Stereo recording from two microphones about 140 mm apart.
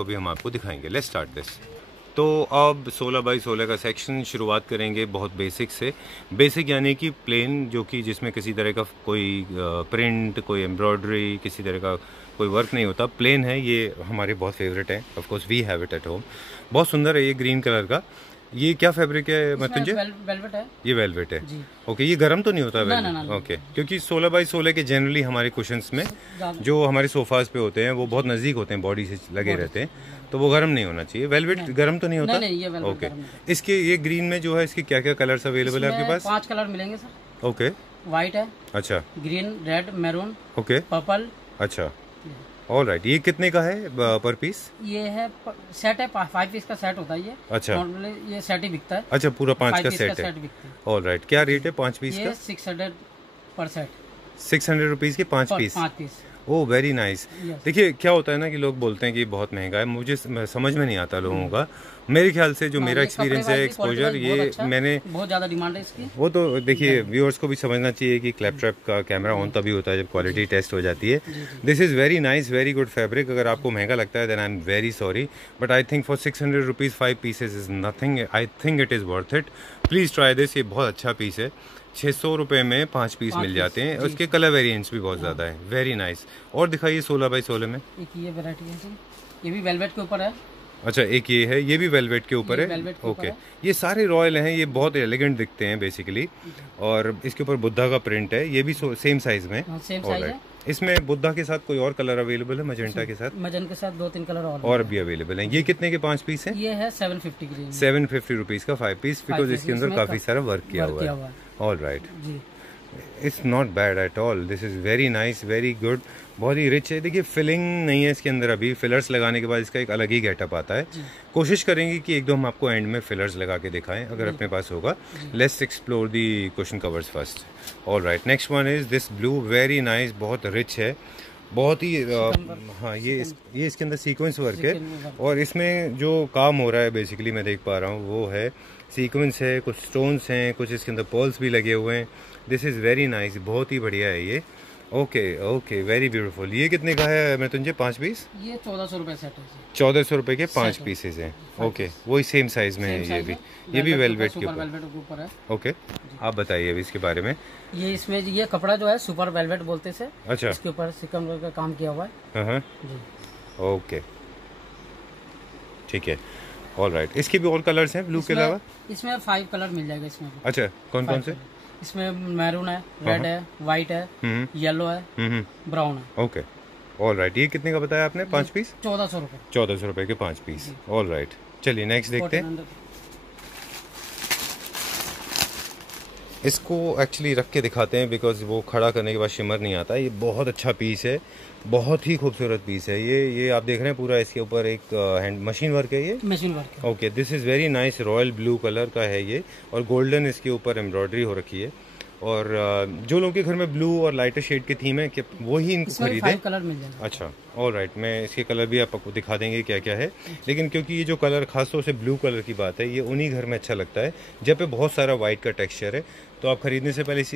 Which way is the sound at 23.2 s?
5° right (ahead or behind).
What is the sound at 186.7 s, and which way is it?
Speech, 5° right (ahead or behind).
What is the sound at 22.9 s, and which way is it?
Speech, 10° left (ahead or behind).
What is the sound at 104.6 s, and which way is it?
Speech, 5° right (ahead or behind).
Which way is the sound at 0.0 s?
5° left (ahead or behind).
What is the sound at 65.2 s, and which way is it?
Speech, 10° right (ahead or behind).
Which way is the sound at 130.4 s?
Centre (ahead or behind).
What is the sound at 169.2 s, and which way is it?
Speech, 25° right (ahead or behind).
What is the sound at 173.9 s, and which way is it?
Speech, 5° right (ahead or behind).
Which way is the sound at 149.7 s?
Centre (ahead or behind).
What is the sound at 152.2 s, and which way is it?
Speech, centre (ahead or behind).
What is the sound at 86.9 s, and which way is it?
Speech, centre (ahead or behind).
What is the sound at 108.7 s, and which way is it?
Speech, 5° right (ahead or behind).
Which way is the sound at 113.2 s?
10° right (ahead or behind).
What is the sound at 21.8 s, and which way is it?
Speech, 5° right (ahead or behind).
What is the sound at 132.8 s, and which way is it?
Speech, 20° right (ahead or behind).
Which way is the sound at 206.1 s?
10° right (ahead or behind).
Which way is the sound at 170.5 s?
5° right (ahead or behind).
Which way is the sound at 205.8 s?
20° right (ahead or behind).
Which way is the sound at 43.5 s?
Centre (ahead or behind).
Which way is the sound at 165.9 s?
Centre (ahead or behind).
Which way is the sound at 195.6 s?
20° right (ahead or behind).